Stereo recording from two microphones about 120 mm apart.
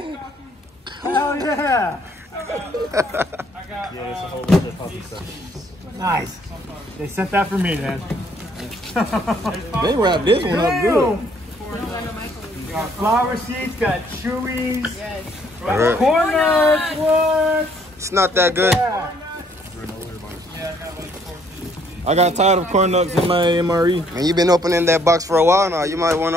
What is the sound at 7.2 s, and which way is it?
Speech, 15° right (ahead or behind).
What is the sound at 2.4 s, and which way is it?
Speech, 25° right (ahead or behind).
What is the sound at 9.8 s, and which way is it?
Speech, 35° right (ahead or behind).